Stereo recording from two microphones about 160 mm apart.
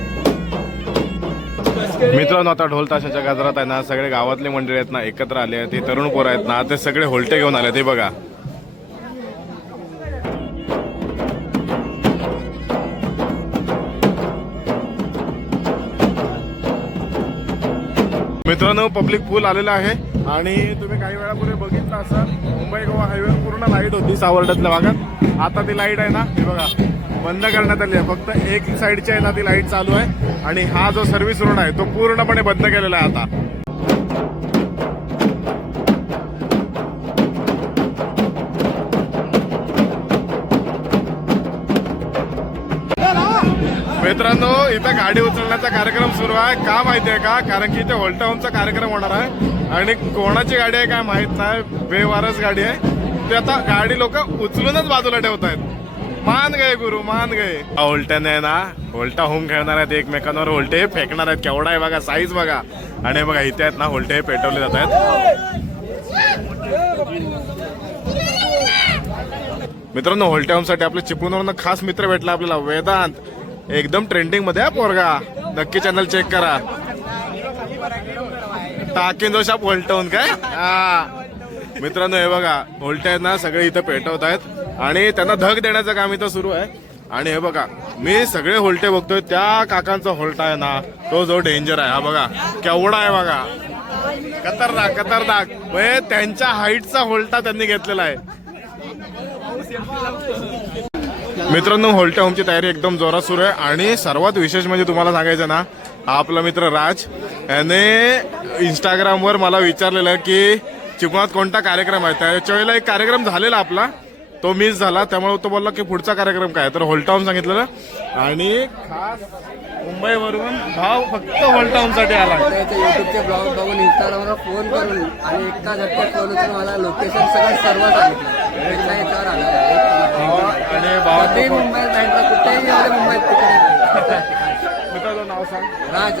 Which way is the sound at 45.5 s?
5° right (ahead or behind).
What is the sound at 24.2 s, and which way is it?
Speech, 15° left (ahead or behind).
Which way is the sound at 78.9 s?
5° right (ahead or behind).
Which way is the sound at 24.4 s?
Centre (ahead or behind).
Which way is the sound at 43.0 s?
25° right (ahead or behind).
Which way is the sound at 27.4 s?
5° right (ahead or behind).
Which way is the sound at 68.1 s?
70° right (ahead or behind).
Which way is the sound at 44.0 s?
Centre (ahead or behind).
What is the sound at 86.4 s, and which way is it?
A man's voice, 25° left (ahead or behind).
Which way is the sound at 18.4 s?
5° left (ahead or behind).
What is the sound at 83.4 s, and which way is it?
A man's voice, 15° left (ahead or behind).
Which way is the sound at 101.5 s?
5° right (ahead or behind).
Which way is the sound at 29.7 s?
30° right (ahead or behind).